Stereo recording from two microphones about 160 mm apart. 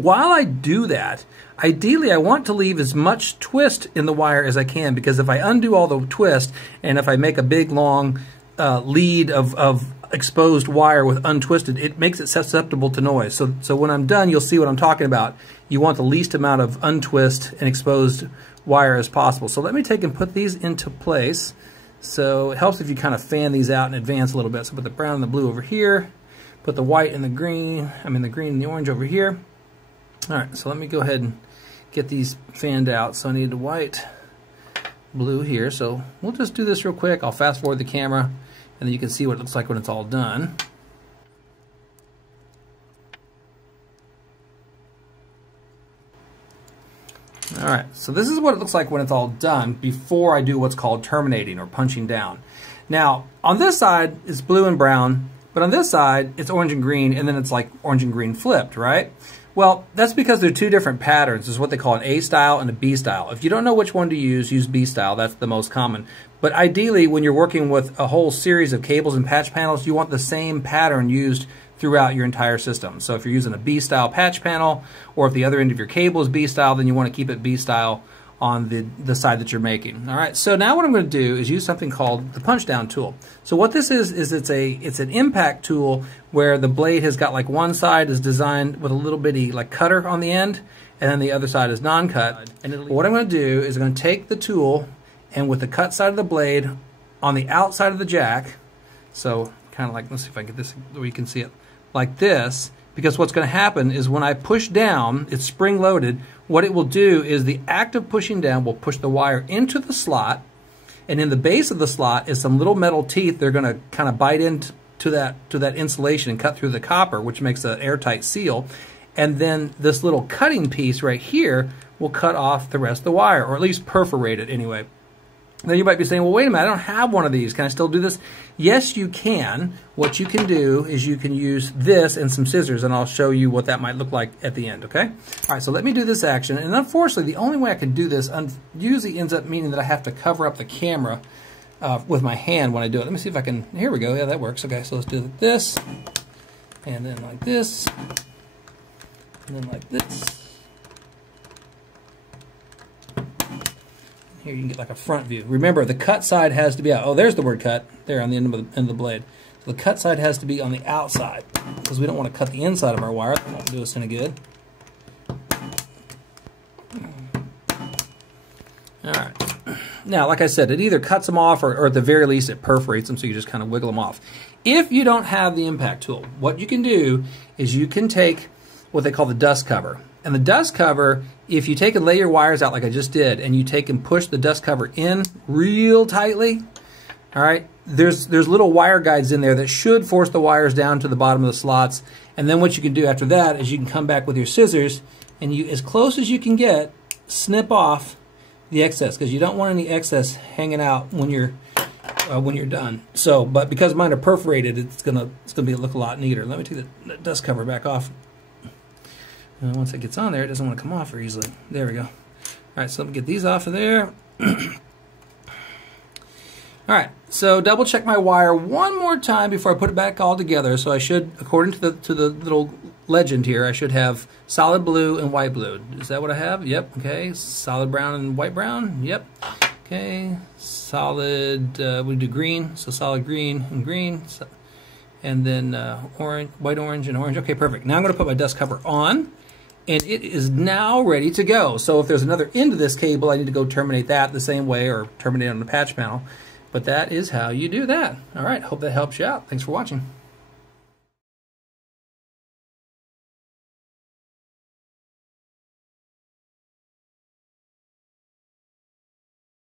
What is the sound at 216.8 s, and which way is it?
Speech, 35° right (ahead or behind).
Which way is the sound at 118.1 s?
15° right (ahead or behind).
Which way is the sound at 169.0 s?
30° right (ahead or behind).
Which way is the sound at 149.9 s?
35° right (ahead or behind).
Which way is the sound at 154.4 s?
35° right (ahead or behind).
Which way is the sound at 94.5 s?
20° right (ahead or behind).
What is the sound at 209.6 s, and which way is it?
Speech, 45° right (ahead or behind).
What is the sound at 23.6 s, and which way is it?
Speech, 20° right (ahead or behind).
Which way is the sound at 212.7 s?
40° right (ahead or behind).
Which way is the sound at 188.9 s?
25° right (ahead or behind).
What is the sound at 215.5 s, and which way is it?
Tick-tock, 40° right (ahead or behind).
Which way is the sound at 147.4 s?
35° right (ahead or behind).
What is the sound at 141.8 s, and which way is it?
Speech, 20° right (ahead or behind).